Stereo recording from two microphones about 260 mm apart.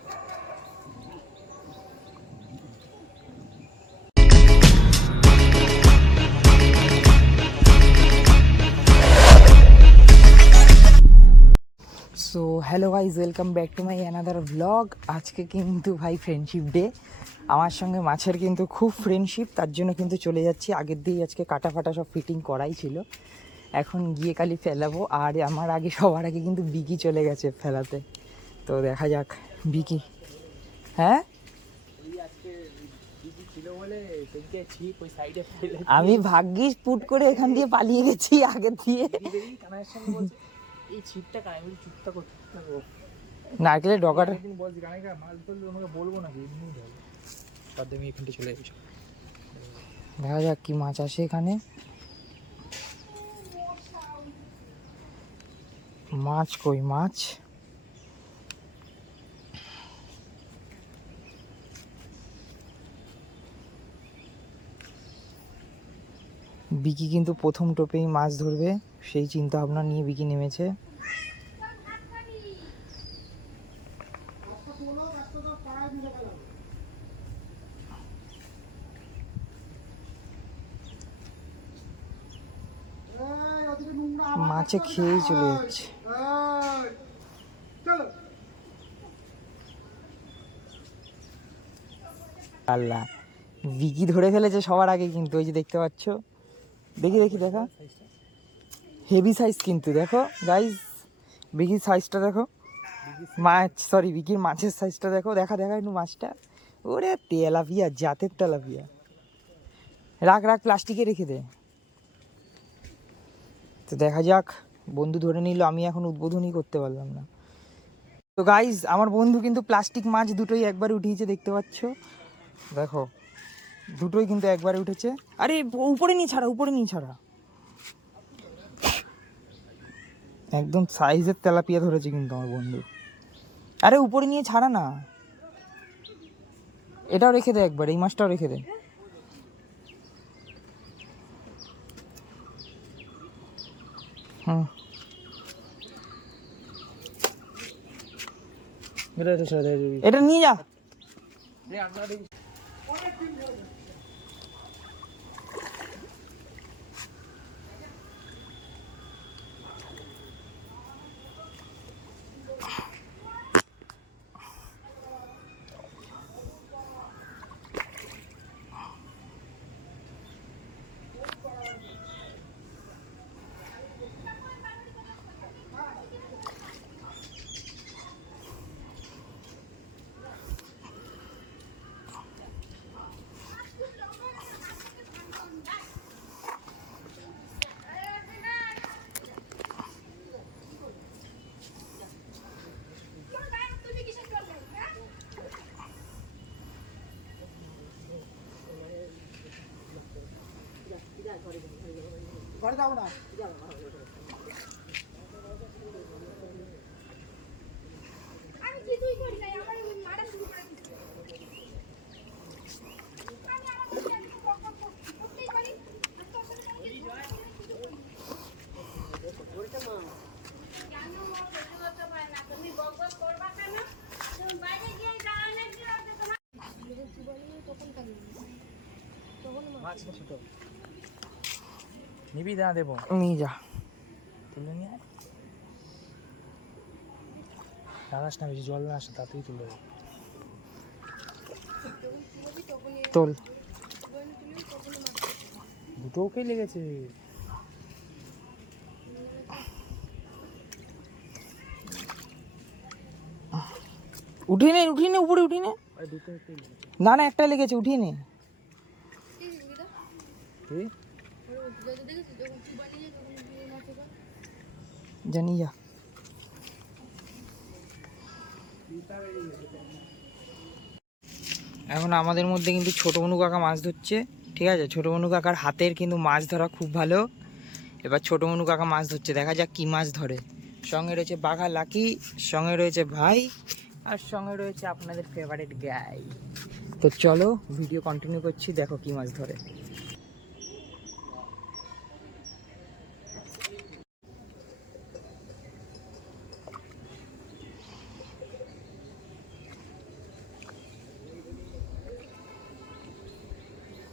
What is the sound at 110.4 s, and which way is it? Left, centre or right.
Speech, centre.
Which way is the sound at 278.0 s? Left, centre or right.
Centre.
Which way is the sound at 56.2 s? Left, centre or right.
Centre.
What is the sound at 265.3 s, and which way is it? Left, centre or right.
Speech, centre.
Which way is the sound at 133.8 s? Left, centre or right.
Centre.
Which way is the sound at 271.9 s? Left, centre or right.
Centre.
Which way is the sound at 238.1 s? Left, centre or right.
Left.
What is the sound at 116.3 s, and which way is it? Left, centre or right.
Speech, centre.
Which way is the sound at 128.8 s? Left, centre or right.
Right.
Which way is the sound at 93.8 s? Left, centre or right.
Centre.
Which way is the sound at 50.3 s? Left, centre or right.
Centre.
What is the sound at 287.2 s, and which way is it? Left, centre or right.
Speech, centre.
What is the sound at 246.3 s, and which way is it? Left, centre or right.
Speech, centre.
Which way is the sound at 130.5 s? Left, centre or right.
Centre.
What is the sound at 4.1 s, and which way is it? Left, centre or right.
Music, centre.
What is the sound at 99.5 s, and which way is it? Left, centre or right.
Speech, centre.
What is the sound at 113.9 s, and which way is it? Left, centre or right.
Speech, centre.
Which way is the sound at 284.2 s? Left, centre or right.
Centre.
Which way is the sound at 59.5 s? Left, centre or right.
Centre.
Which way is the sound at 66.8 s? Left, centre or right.
Centre.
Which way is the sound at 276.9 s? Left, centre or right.
Centre.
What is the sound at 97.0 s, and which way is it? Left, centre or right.
A man's voice, centre.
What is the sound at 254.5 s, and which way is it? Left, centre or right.
Speech, centre.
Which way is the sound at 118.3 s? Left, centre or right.
Centre.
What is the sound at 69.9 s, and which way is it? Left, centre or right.
A man's voice, right.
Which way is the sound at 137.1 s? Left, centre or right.
Centre.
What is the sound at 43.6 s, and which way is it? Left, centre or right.
Speech, centre.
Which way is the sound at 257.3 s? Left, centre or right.
Centre.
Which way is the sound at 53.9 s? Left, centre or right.
Right.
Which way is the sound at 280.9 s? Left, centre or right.
Centre.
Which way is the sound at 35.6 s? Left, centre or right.
Right.